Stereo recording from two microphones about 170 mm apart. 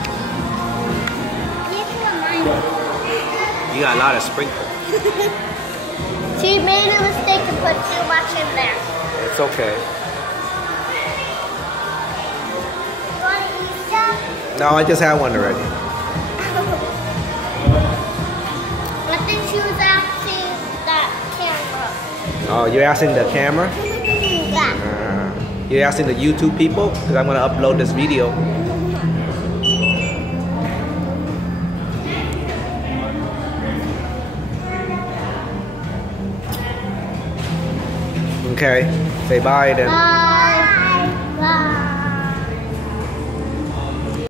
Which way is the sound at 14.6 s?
5° left (ahead or behind).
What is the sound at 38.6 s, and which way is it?
Speech, 5° left (ahead or behind).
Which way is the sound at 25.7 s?
Centre (ahead or behind).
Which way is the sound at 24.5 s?
Centre (ahead or behind).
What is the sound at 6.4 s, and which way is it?
A child's voice, 25° left (ahead or behind).